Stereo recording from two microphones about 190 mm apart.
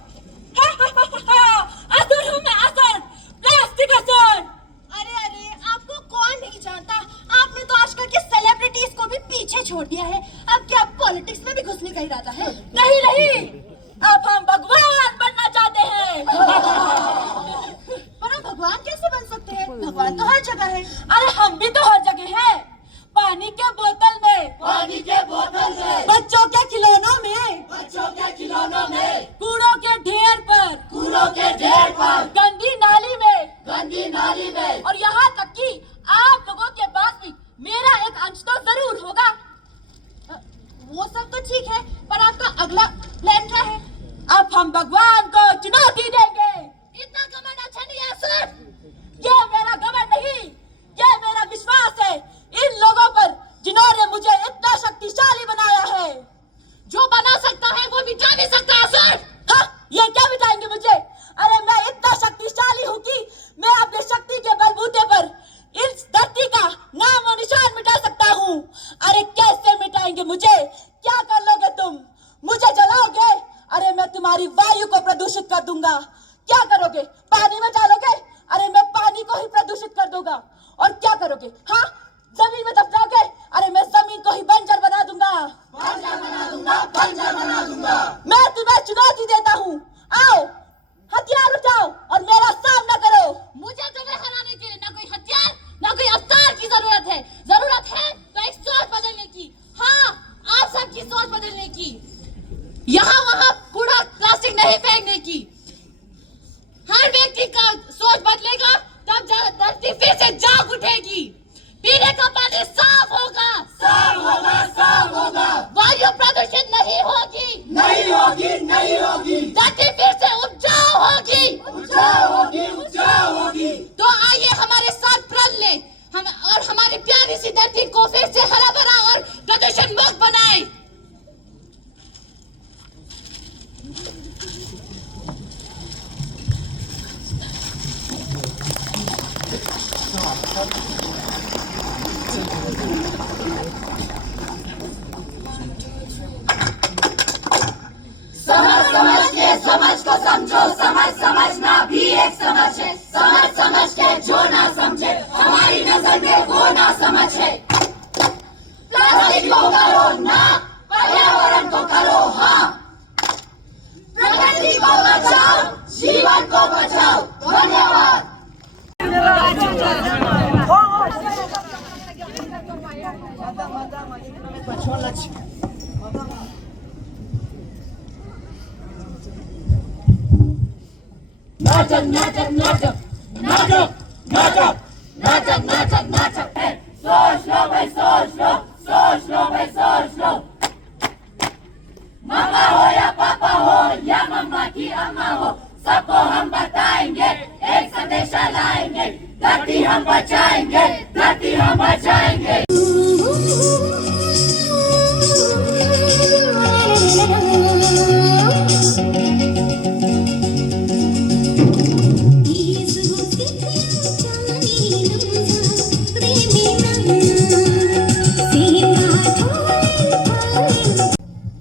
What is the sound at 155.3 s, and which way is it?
Battle cry, 30° left (ahead or behind).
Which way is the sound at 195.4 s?
30° left (ahead or behind).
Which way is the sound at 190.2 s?
30° left (ahead or behind).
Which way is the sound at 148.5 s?
25° left (ahead or behind).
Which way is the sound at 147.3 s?
25° left (ahead or behind).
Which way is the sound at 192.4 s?
30° left (ahead or behind).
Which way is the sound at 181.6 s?
30° left (ahead or behind).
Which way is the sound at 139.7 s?
25° left (ahead or behind).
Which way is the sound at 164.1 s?
25° left (ahead or behind).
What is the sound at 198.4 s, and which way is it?
Music, 30° left (ahead or behind).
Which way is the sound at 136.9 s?
30° left (ahead or behind).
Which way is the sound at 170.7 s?
15° right (ahead or behind).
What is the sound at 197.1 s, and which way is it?
Battle cry, 25° left (ahead or behind).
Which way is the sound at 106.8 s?
30° left (ahead or behind).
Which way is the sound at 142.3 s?
20° left (ahead or behind).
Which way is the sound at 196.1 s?
30° left (ahead or behind).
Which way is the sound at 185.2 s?
25° left (ahead or behind).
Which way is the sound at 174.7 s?
10° left (ahead or behind).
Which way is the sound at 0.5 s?
30° left (ahead or behind).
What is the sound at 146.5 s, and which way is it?
Mechanisms, 25° left (ahead or behind).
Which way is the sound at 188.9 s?
30° left (ahead or behind).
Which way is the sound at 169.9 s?
Centre (ahead or behind).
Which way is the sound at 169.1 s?
15° right (ahead or behind).